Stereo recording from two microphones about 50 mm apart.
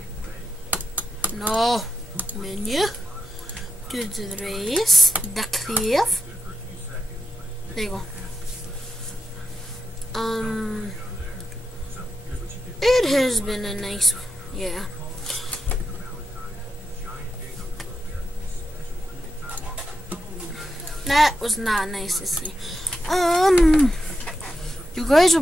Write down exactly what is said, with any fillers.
No. Menu. Do the race. Declare. There you go. Um. It has been a nice. Yeah. That was not nice to see. Um. You guys will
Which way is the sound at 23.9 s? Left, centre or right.
Centre.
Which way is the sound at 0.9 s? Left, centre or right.
Right.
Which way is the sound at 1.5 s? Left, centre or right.
Centre.